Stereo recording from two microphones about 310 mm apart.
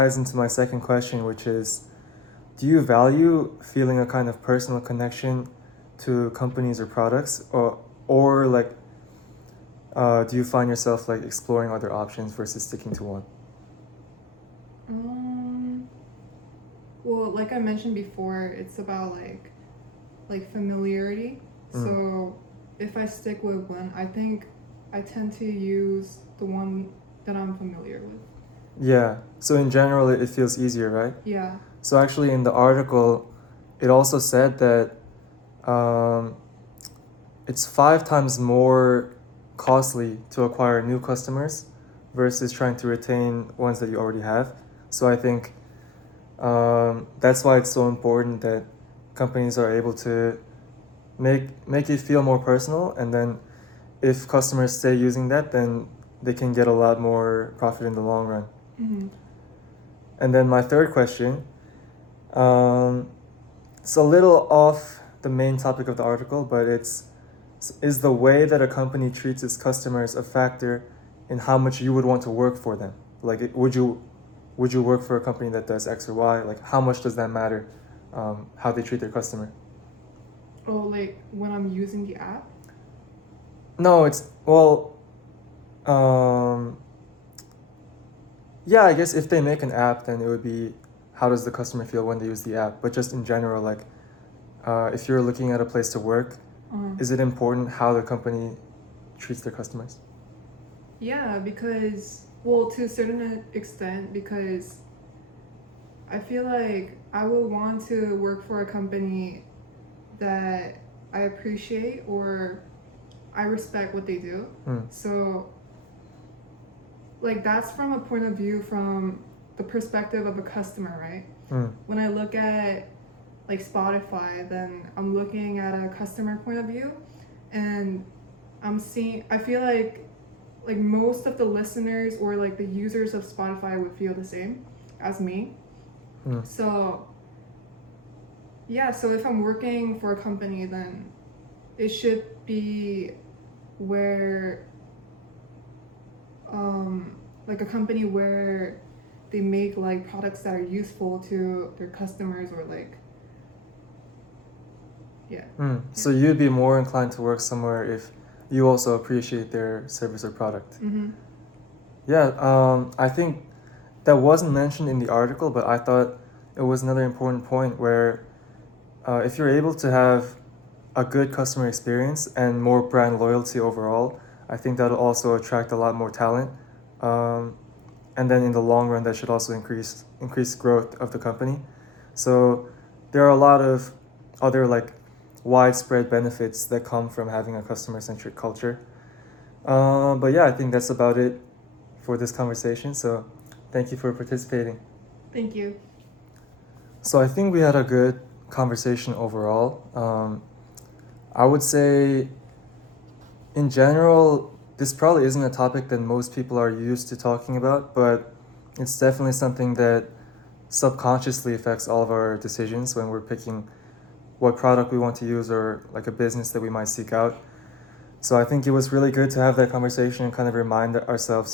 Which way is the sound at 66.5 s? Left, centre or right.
Centre.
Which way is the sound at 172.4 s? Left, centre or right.
Centre.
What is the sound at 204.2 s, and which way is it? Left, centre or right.
Speech, centre.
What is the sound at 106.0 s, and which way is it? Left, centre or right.
A woman's voice, right.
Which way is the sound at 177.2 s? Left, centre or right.
Centre.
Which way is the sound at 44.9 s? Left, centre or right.
Centre.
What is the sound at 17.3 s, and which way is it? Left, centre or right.
A woman's voice, right.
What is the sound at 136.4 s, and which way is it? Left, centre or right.
A woman's voice, right.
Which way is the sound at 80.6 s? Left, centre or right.
Right.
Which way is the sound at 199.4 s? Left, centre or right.
Centre.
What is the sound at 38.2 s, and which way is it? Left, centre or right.
Speech, centre.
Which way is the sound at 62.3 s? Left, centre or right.
Centre.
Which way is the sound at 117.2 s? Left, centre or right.
Right.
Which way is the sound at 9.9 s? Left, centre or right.
Centre.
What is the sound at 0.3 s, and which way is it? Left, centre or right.
Speech, centre.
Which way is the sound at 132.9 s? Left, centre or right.
Right.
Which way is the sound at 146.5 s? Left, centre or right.
Right.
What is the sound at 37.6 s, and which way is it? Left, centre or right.
Speech, centre.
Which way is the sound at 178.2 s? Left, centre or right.
Centre.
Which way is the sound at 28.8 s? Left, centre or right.
Centre.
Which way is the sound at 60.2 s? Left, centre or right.
Centre.